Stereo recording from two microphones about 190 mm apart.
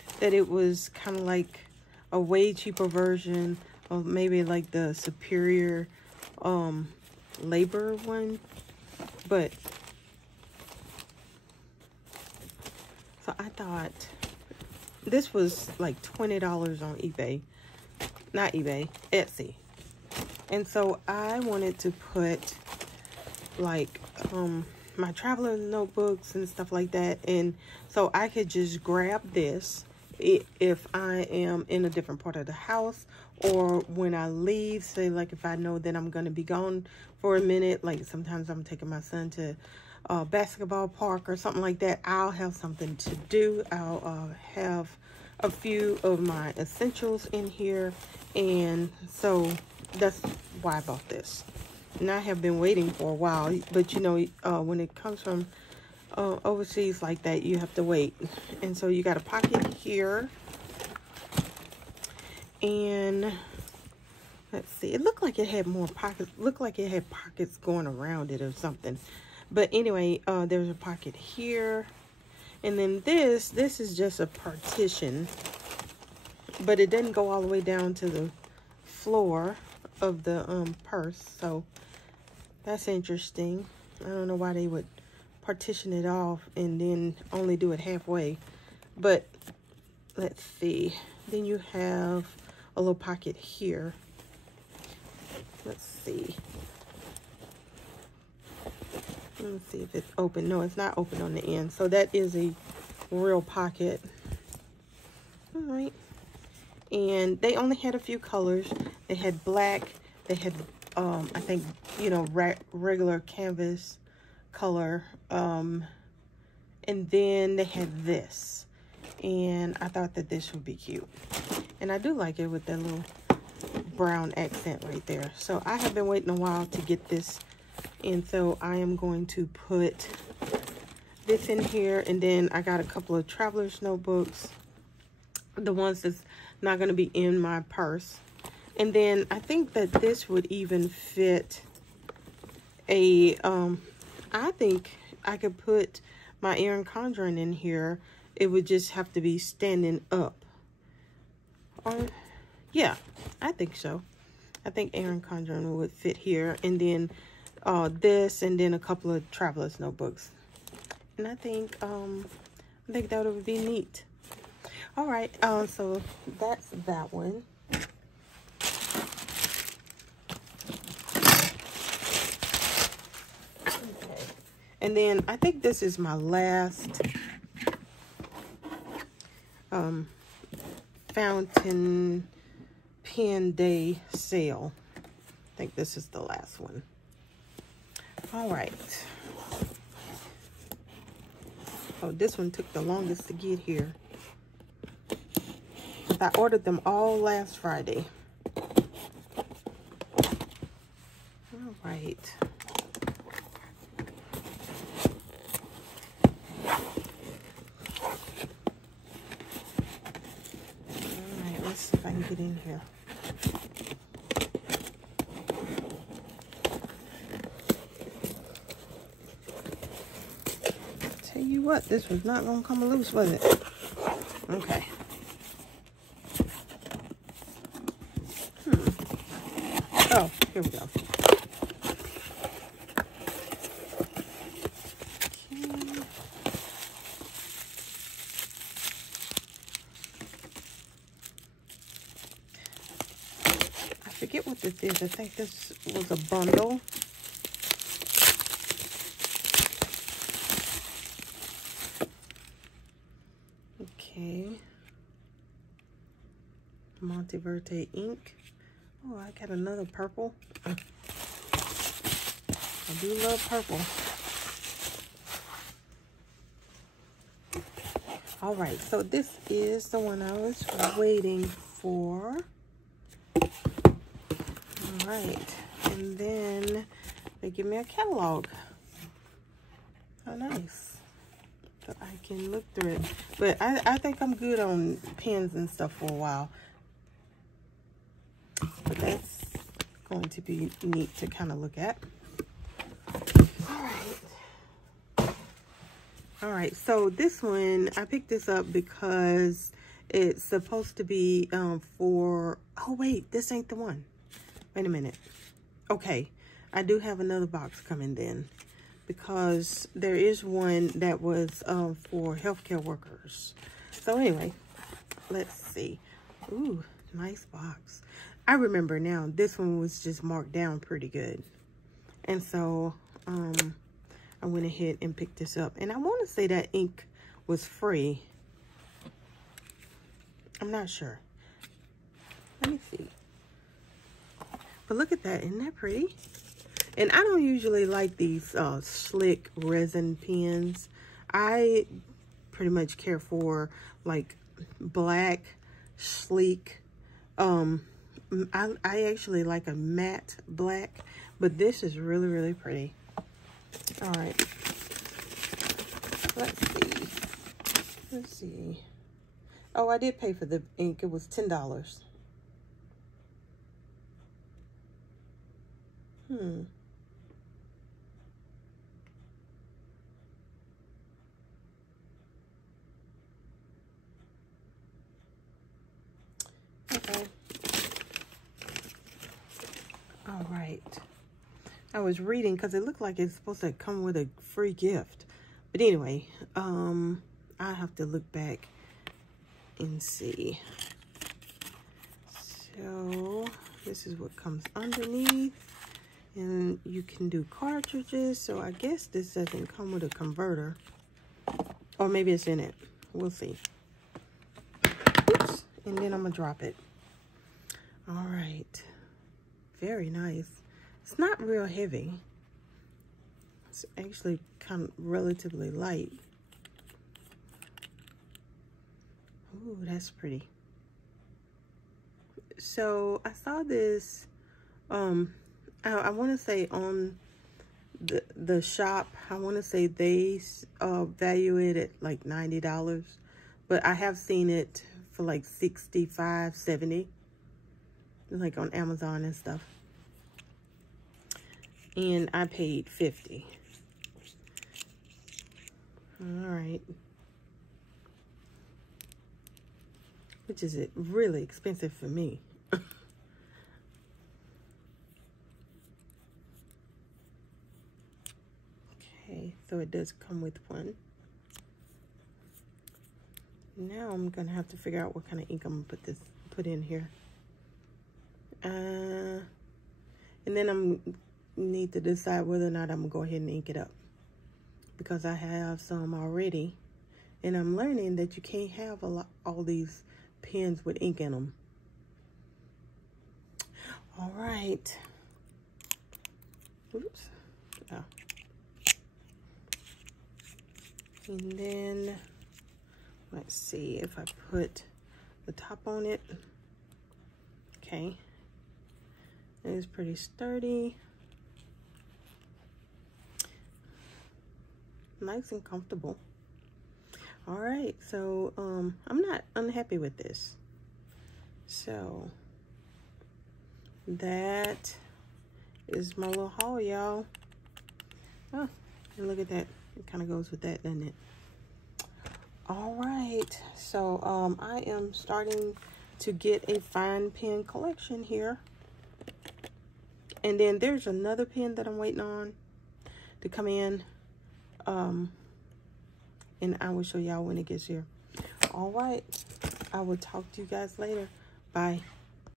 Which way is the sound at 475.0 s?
10° right (ahead or behind).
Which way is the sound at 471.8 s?
15° right (ahead or behind).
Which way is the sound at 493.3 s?
5° right (ahead or behind).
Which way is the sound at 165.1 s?
5° right (ahead or behind).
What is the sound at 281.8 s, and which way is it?
Speech, 5° right (ahead or behind).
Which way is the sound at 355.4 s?
5° right (ahead or behind).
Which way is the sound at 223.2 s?
Centre (ahead or behind).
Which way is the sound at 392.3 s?
5° right (ahead or behind).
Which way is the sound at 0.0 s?
Centre (ahead or behind).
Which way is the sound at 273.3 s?
Centre (ahead or behind).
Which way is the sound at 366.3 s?
15° right (ahead or behind).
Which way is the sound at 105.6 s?
5° right (ahead or behind).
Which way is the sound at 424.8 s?
15° right (ahead or behind).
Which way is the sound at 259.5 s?
10° right (ahead or behind).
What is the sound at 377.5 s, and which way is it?
Crumpling, 5° right (ahead or behind).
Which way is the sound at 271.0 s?
15° right (ahead or behind).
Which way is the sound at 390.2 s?
5° right (ahead or behind).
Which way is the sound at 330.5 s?
5° right (ahead or behind).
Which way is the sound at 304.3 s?
Centre (ahead or behind).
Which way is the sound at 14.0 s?
Centre (ahead or behind).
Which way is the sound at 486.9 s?
10° right (ahead or behind).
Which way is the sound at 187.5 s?
Centre (ahead or behind).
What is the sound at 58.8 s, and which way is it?
Chopping, 5° right (ahead or behind).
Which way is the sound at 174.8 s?
10° right (ahead or behind).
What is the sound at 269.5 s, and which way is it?
Speech, 20° right (ahead or behind).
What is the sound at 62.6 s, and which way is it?
Speech, 5° right (ahead or behind).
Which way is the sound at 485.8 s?
Centre (ahead or behind).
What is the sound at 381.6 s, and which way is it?
Speech, 10° right (ahead or behind).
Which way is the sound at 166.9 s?
15° right (ahead or behind).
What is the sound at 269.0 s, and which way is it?
Speech, 5° right (ahead or behind).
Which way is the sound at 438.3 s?
10° right (ahead or behind).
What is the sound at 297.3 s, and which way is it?
Speech, 15° right (ahead or behind).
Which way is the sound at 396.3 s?
15° right (ahead or behind).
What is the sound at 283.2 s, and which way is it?
Speech, 5° right (ahead or behind).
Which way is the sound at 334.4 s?
5° right (ahead or behind).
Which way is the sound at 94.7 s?
Centre (ahead or behind).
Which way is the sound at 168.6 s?
Centre (ahead or behind).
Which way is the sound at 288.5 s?
Centre (ahead or behind).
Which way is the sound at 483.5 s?
10° right (ahead or behind).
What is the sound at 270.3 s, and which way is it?
Speech, centre (ahead or behind).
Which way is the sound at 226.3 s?
Centre (ahead or behind).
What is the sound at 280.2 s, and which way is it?
Speech, 5° right (ahead or behind).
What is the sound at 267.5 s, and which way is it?
Wood, centre (ahead or behind).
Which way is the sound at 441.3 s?
5° right (ahead or behind).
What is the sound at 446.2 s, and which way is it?
Speech, 5° right (ahead or behind).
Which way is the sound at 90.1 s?
5° right (ahead or behind).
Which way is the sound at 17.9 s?
Centre (ahead or behind).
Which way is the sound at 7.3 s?
Centre (ahead or behind).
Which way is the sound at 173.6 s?
Centre (ahead or behind).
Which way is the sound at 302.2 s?
5° right (ahead or behind).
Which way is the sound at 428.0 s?
Centre (ahead or behind).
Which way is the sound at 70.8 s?
5° right (ahead or behind).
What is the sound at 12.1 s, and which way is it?
Crumpling, centre (ahead or behind).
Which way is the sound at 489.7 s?
Centre (ahead or behind).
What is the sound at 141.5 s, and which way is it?
Speech, 5° right (ahead or behind).